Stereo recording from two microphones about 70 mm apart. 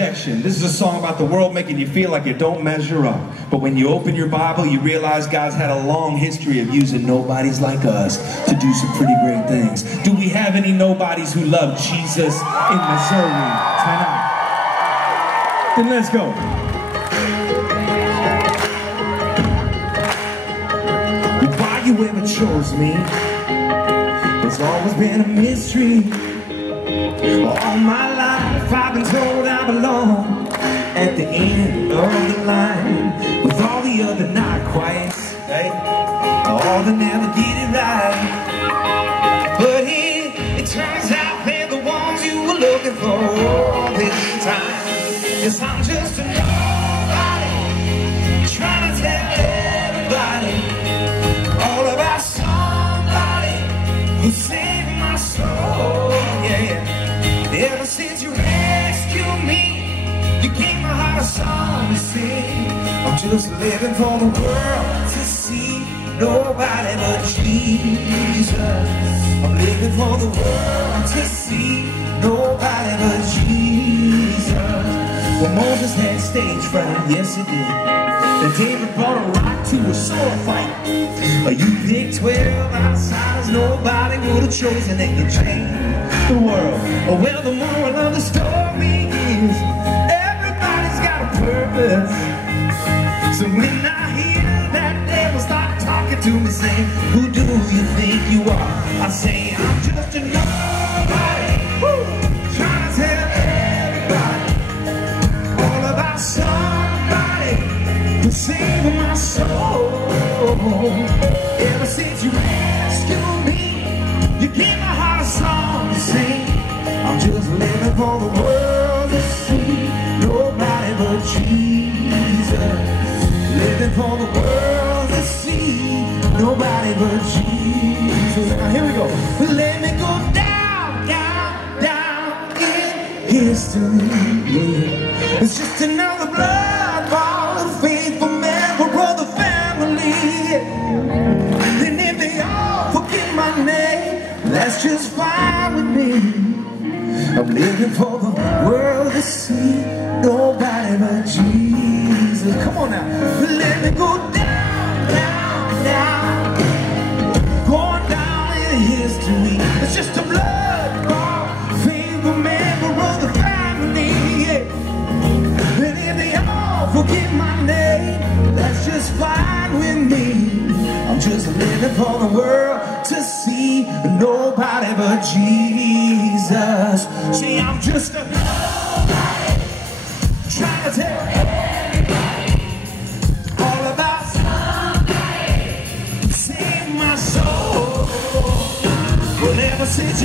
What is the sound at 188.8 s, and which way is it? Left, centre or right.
Music, right.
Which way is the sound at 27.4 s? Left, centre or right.
Right.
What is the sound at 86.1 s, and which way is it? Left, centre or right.
Speech, right.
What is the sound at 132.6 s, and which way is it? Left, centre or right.
Music, right.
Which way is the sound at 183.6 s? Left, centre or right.
Right.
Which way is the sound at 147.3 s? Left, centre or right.
Right.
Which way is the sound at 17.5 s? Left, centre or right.
Right.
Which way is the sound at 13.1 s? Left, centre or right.
Centre.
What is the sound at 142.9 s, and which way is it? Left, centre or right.
Music, right.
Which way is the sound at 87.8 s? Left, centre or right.
Right.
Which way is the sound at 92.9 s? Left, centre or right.
Right.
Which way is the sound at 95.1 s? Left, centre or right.
Right.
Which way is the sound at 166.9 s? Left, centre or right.
Right.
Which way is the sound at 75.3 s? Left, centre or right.
Right.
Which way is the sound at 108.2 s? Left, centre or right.
Right.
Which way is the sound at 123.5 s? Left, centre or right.
Right.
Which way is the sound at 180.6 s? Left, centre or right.
Right.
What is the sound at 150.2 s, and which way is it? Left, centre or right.
Music, right.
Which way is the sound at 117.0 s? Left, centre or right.
Right.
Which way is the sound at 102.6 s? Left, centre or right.
Right.